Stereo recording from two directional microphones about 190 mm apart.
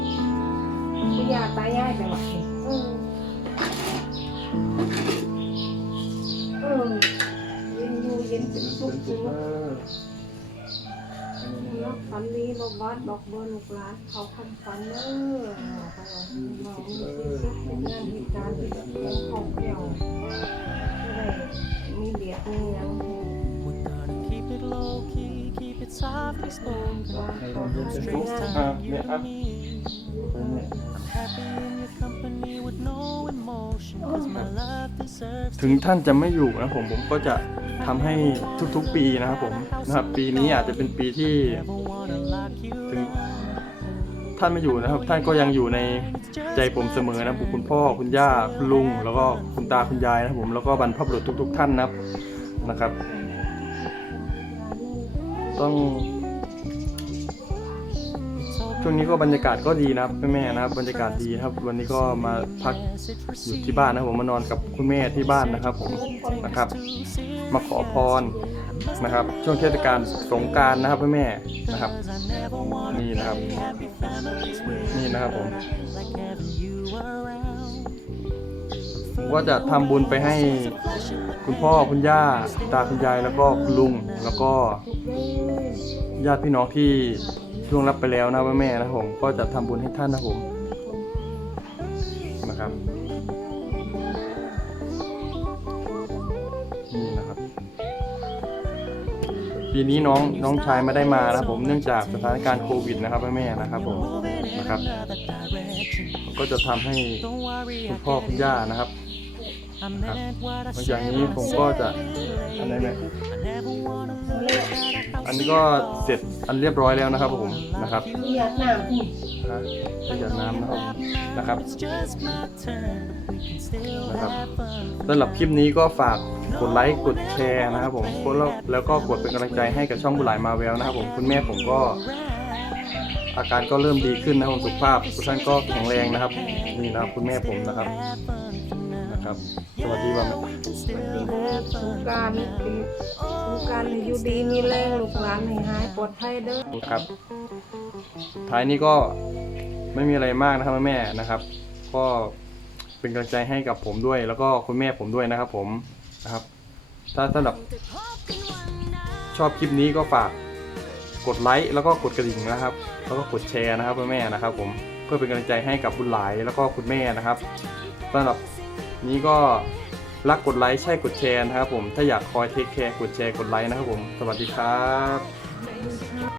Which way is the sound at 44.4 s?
10° left (ahead or behind).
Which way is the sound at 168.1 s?
10° left (ahead or behind).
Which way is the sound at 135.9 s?
10° left (ahead or behind).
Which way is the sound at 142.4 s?
Centre (ahead or behind).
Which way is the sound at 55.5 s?
10° left (ahead or behind).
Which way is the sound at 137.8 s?
Centre (ahead or behind).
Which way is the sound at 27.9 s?
Centre (ahead or behind).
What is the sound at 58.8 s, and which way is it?
Speech, 10° left (ahead or behind).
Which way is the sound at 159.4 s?
5° left (ahead or behind).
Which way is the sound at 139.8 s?
Centre (ahead or behind).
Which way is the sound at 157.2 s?
10° left (ahead or behind).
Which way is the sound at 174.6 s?
10° left (ahead or behind).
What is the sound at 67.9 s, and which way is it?
Speech, 15° left (ahead or behind).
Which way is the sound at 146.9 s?
5° left (ahead or behind).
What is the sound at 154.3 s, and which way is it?
Speech, 10° left (ahead or behind).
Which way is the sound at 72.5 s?
Centre (ahead or behind).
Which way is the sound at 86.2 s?
10° left (ahead or behind).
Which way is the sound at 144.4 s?
5° right (ahead or behind).